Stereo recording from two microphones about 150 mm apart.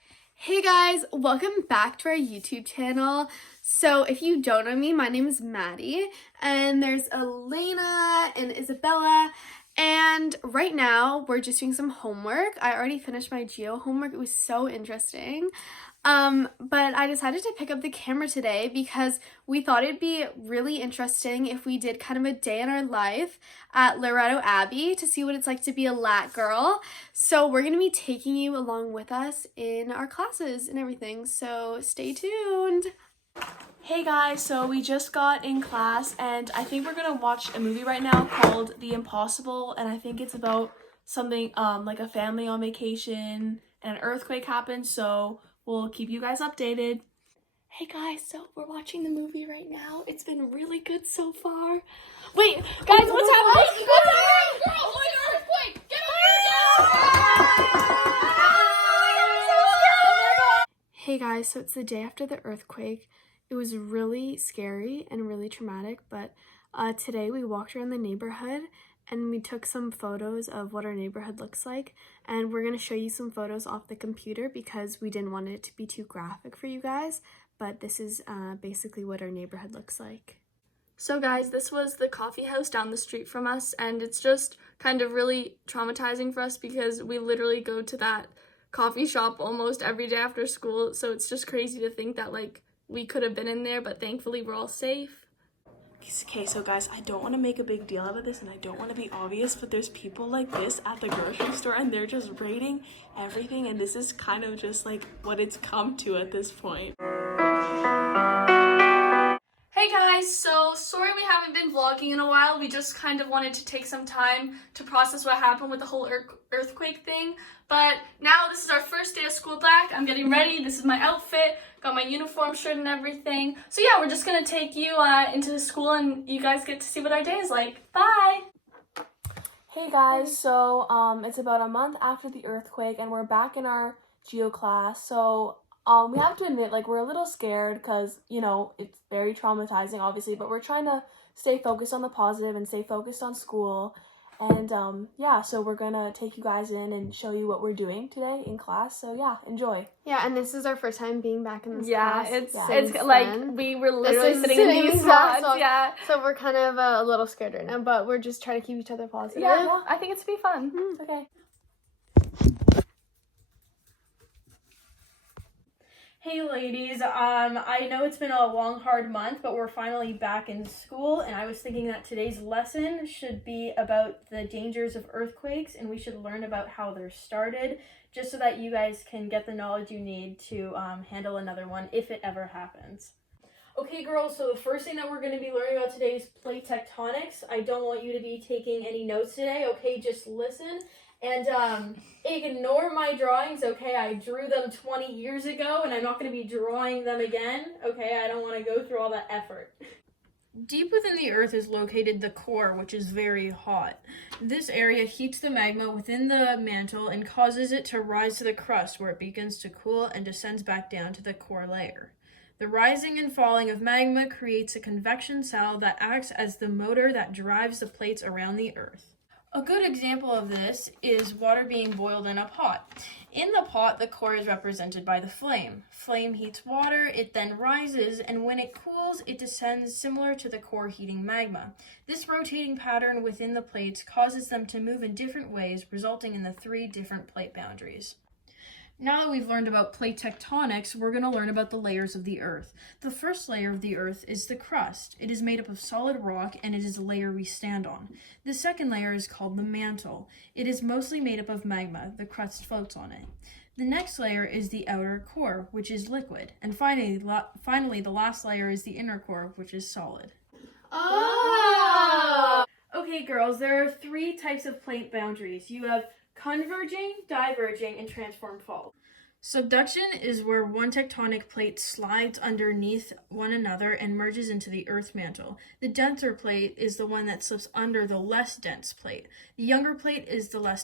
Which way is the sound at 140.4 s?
30° right (ahead or behind).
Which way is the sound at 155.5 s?
10° right (ahead or behind).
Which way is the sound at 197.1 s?
10° left (ahead or behind).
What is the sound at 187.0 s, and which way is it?
Speech, 30° left (ahead or behind).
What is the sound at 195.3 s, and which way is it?
A woman's voice, 20° left (ahead or behind).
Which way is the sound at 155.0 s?
10° left (ahead or behind).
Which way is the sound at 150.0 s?
5° left (ahead or behind).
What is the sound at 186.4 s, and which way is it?
Speech, 10° left (ahead or behind).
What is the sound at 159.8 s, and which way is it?
A woman's voice, 10° right (ahead or behind).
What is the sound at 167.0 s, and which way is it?
Speech, 5° left (ahead or behind).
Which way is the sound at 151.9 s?
10° right (ahead or behind).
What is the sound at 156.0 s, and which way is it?
Speech, 5° left (ahead or behind).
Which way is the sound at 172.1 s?
Centre (ahead or behind).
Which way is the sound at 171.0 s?
15° left (ahead or behind).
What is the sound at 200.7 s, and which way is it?
Speech, 70° right (ahead or behind).